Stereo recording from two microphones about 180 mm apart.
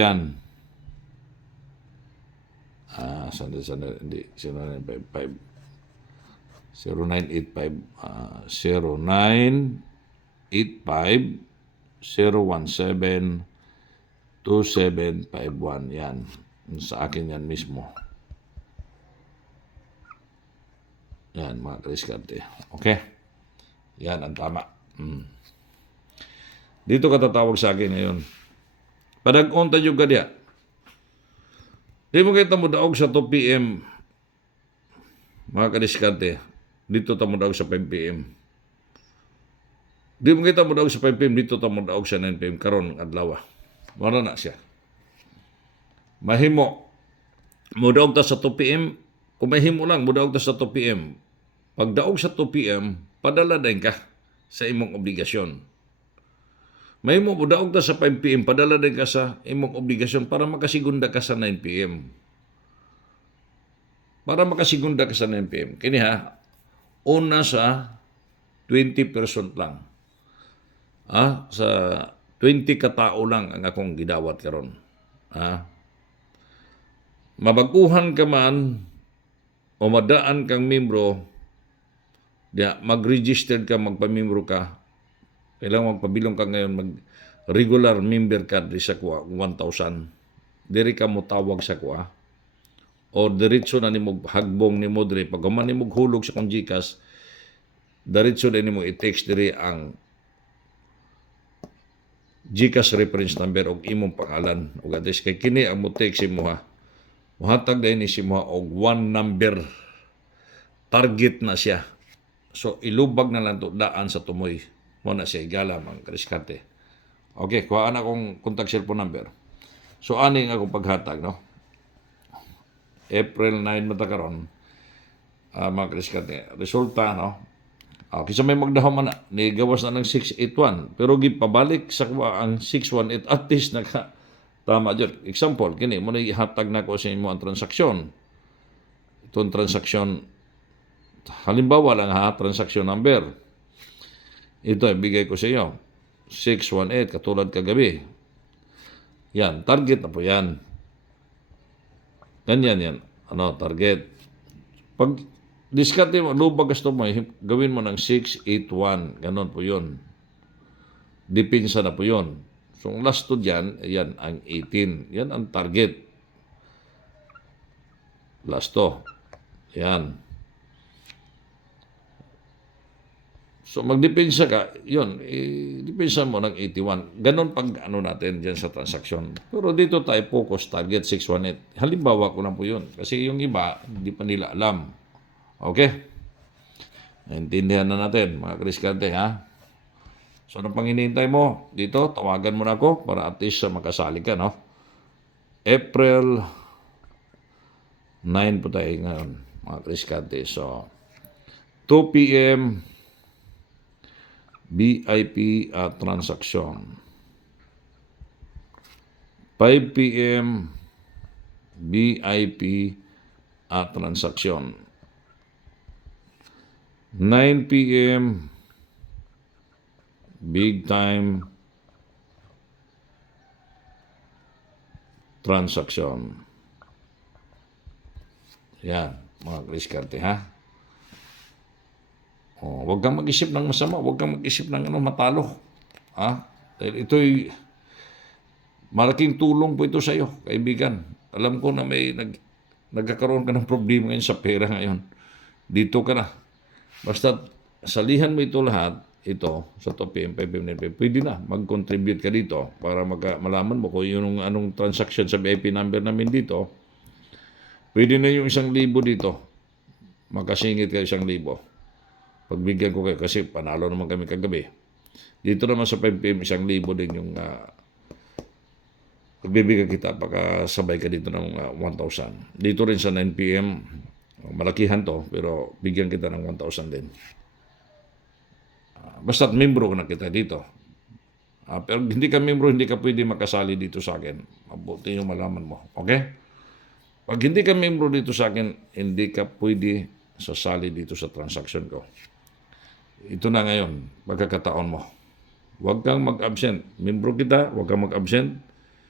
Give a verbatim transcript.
Yan. Ah, sandali, sandali, hindi. zero nine five five. zero nine eight five. Uh, zero nine eight five zero one seven two seven five one. Yan. Sa akin yan mismo. Yan, mga kadiskarte. Okay? Yan, ang tama. Hmm. Dito ka tatawag sa akin ngayon. Padag-unta yung ka diya. Di mo kita mo daog sa two p m mga kadiskarte. Dito ta mo daog sa five p m Di mo kita mo daog sa five p m Dito ta mo daog sa nine p m Karon, adlaw. Wala na siya. Mahimo. Mo daog ta sa two p m Kung mahimo lang, mo daog ta sa two p m Pag daog sa two p m padala din ka sa imong obligasyon. Mahimo mo daog ta sa five p m padala din ka sa imong obligasyon para makasigunda ka sa nine p m Para makasigunda ka sa nine p m Kini ha, una sa twenty percent lang. Ah, sa twenty katao lang ang akong gidawat karon. Ah. Mabaguhan ka man o madaan kang membro, diya, mag-registered ka, magpamembro ka, kailangan magpabilong ka ngayon, mag-regular member ka di sa kuha, one thousand. Diri ka mo tawag sa kuha. O diretso na ni mo hagbong ni mo diri. Pag man ni mo hulog sa kong Gcash, diretso na ni mo i-text diri ang Gcash reference number o imong pangalan. O gadis, kay kini ang mo text si mo ha. Muhatag na ni si mo og one number. Target na siya. So, ilubag na lang to daan sa tumoy. Mo na siya igala mga kadiskarte. Okay, kuhaan akong contact cellphone number. So, aning akong paghatag, no? April nine matakaron. Uh, mga kadiskarte. Resulta, no? Okay, so may magdahom na. Nigawas na ng six eight one. Pero gipabalik sa kuha ang six one eight. At least naka tama dyan. Example, kini, mo na ihatag na ko sa inyo ang transaksyon. Itong transaksyon, halimbawa lang ha, transaksyon number. Ito, ibigay ko sa iyo. six one eight, katulad kagabi. Yan, target na po yan. Ganyan yan. Ano, target. Pag diskarte mo, lubag gusto mo, gawin mo ng six eight one. Ganon po yun. Dipinsa na po yun. So, ang last to dyan, yan ang eighteen. Yan ang target. Last to. Yan. So, magdepensa ka, yun, i-depensa mo ng eighty-one. Ganon pag ano natin dyan sa transaksyon. Pero dito tayo focus, target six one eight. Halimbawa ko lang po yun. Kasi yung iba, hindi pa nila alam. Okay? Naintindihan na natin, mga kadiskarte, ha? So, anong panginihintay mo? Dito, tawagan mo na ako para at least makasali ka, no? April nine po tayo ngayon, mga kadiskarte. So, two p m V I P at transaksyon. five p m V I P at transaksyon. nine p m big time transaksyon. Yan, mga kadiskarte, ha? Oh, huwag kang mag-isip ng masama, huwag kang mag-isip ng ano, matalo. Ha? Dahil ito'y malaking tulong po ito sa iyo, kaibigan. Alam ko na may nag, nagkakaroon ka ng problema ngayon sa pera ngayon. Dito ka na. Basta salihan mo ito lahat, ito, sa two p m, five p m, nine p m, pwede na, mag-contribute ka dito para mag- malaman mo kung yung anong transaction sa V I P number namin dito. Pwede na yung isang libo dito. Makasingit ka isang libo. Pagbigyan ko kayo, kasi panalo naman kami kagabi. Dito naman sa five p m, isang libo din yung uh, pagbibigyan kita, pakasabay ka dito ng uh, one thousand. Dito rin sa nine p m, malakihan to, pero bigyan kita ng one thousand din. Basta't membro na kita dito. Uh, pero hindi ka membro, hindi ka pwede makasali dito sa akin. Mabuti yung malaman mo. Okay? Pag hindi ka membro dito sa akin, hindi ka pwede sasali dito sa transaction ko. Ito na ngayon, pagkakataon mo. Huwag kang mag-absent. Membro kita, huwag kang mag-absent.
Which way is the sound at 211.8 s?
30° right (ahead or behind).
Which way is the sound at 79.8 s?
45° right (ahead or behind).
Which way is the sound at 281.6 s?
45° right (ahead or behind).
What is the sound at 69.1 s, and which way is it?
Speech, 40° right (ahead or behind).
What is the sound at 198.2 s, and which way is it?
Speech, 30° right (ahead or behind).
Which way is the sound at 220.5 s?
30° right (ahead or behind).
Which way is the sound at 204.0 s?
30° right (ahead or behind).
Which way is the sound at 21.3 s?
30° right (ahead or behind).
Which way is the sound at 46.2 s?
40° right (ahead or behind).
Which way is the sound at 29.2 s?
40° right (ahead or behind).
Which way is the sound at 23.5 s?
35° right (ahead or behind).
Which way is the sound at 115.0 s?
45° right (ahead or behind).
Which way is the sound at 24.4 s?
35° right (ahead or behind).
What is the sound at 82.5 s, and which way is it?
A man's voice, 50° right (ahead or behind).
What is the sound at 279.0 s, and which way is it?
Speech, 40° right (ahead or behind).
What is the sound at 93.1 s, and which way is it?
Speech, 45° right (ahead or behind).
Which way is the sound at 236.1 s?
35° right (ahead or behind).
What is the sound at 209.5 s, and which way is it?
Speech, 30° right (ahead or behind).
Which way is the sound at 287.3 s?
40° right (ahead or behind).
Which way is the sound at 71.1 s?
45° right (ahead or behind).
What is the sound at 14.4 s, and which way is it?
Speech, 30° right (ahead or behind).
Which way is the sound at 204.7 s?
30° right (ahead or behind).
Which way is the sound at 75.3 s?
45° right (ahead or behind).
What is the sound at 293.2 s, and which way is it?
A man's voice, 35° right (ahead or behind).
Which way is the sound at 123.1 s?
35° right (ahead or behind).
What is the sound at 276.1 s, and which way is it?
A man's voice, 45° right (ahead or behind).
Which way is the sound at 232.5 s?
30° right (ahead or behind).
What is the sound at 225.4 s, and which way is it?
Speech, 30° right (ahead or behind).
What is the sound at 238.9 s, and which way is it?
Speech, 35° right (ahead or behind).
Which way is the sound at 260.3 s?
35° right (ahead or behind).